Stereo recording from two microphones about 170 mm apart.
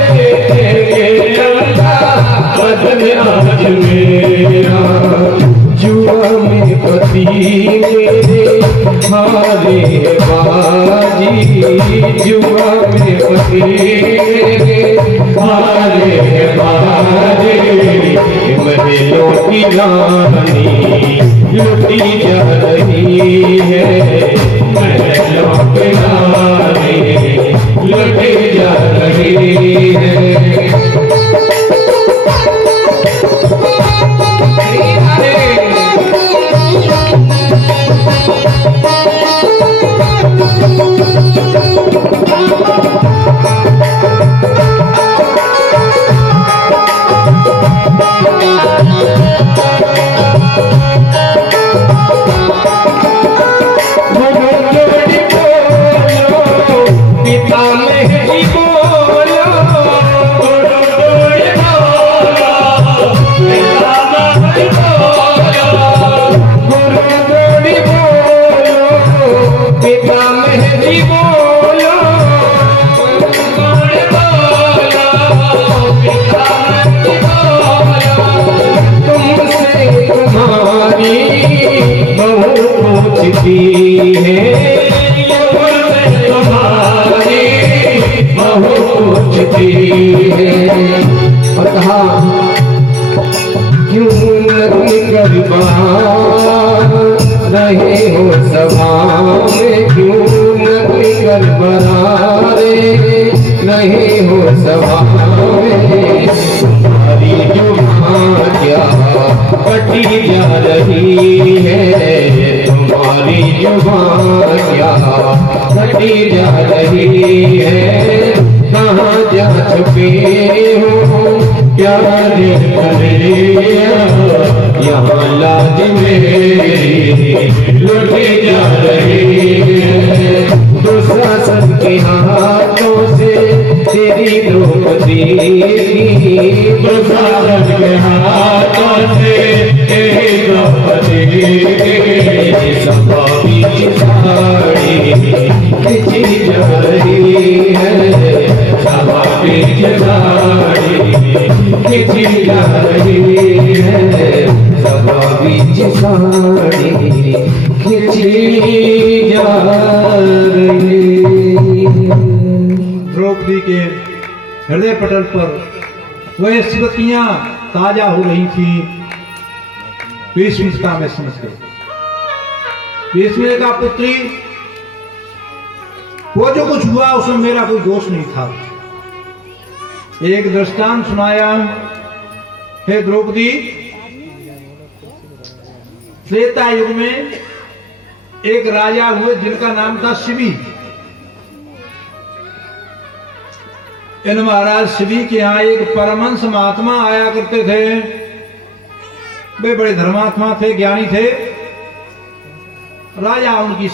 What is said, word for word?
बदन आज मेरा जुआ में पति मेरे हारे बाजी जुआ में पति मेरे हारे बाजी महलों की रानी लुटी जा रही है महलों की रानी लुटी जा रही है रहे हो सभा में क्यों नकली कर बरारे रहे हो सभा में हमारी जुबान क्या कटी जा रही है तुम्हारी जुबान क्या कटी जा रही है कहाँ जा छुपे हो क्या यहाँ लाज मेरी लुटी जा रही है दुशासन के हाथों से तेरी द्रौपदी दुशासन के हाथों से तेरी द्रौपदी संभावी साड़ी खिंची जा रही है संभावी साड़ी खिंची जा रही है संभावी साड़ी खिंची जा रही। द्रौपदी के हृदय पटल पर वह स्मृतियां ताजा हो रही थी। वेशविशता में समझ गए वेशविशता पुत्री वो जो कुछ हुआ उसमें मेरा कोई दोष नहीं था। एक दृष्टांत सुनाया हे द्रौपदी त्रेता युग में एक राजा हुए जिनका नाम था शिवी। इन महाराज शिवी के यहाँ एक परमहंस महात्मा आया करते थे। वे बड़े धर्मात्मा थे ज्ञानी थे। राजा उनकी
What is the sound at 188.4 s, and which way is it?
A man's voice, 40° right (ahead or behind).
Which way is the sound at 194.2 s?
40° right (ahead or behind).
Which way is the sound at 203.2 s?
40° right (ahead or behind).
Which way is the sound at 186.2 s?
45° right (ahead or behind).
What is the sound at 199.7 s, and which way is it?
A man's voice, 40° right (ahead or behind).